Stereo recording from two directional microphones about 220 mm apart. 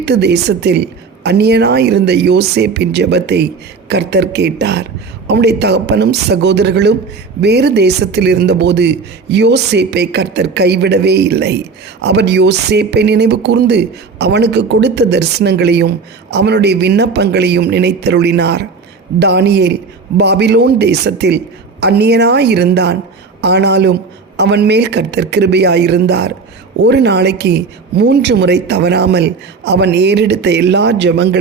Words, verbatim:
தேசத்தில் அந்நியனாயிருந்த யோசேப்பின் ஜெபத்தை கர்த்தர் கேட்டார். அவனுடைய தகப்பனும் சகோதரர்களும் வேறு தேசத்தில் இருந்தபோது யோசேப்பை கர்த்தர் கைவிடவே இல்லை. அவர் யோசேப்பை நினைவு கூர்ந்து அவனுக்கு கொடுத்த தரிசனங்களையும் அவனுடைய விண்ணப்பங்களையும் நினைத்தருளினார். தானியேல் பாபிலோன் தேசத்தில் அந்நியனாயிருந்தான். ஆனாலும் அவன் மேல் கர்த்தர் கிருபையாயிருந்தார். ஒரு நாளைக்கு மூன்று முறை தவறாமல் அவன் ஏறெடுத்த எல்லா ஜெபங்களையும்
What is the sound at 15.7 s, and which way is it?
A woman's voice, 50° right (ahead or behind).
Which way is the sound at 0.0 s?
50° right (ahead or behind).